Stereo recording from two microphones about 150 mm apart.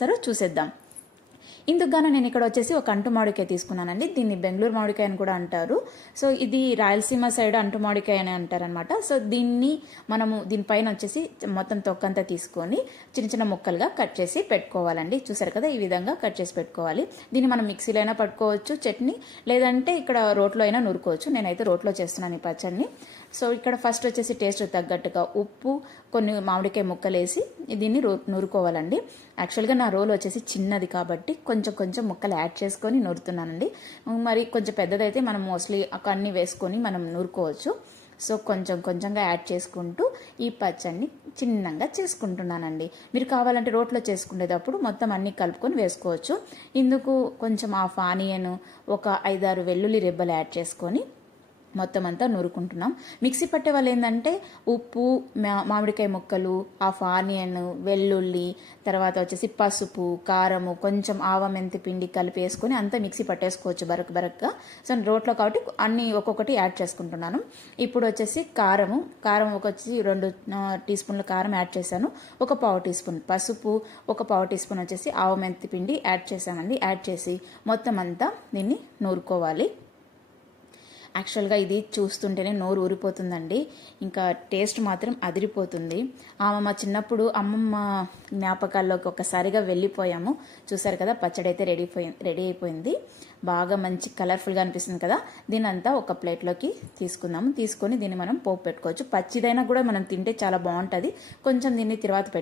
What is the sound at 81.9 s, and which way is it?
A woman's voice, 25° left (ahead or behind).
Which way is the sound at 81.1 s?
30° left (ahead or behind).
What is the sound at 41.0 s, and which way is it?
A woman's voice, 20° left (ahead or behind).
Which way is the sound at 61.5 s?
25° left (ahead or behind).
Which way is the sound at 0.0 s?
30° left (ahead or behind).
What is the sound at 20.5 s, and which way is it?
A woman's voice, 30° left (ahead or behind).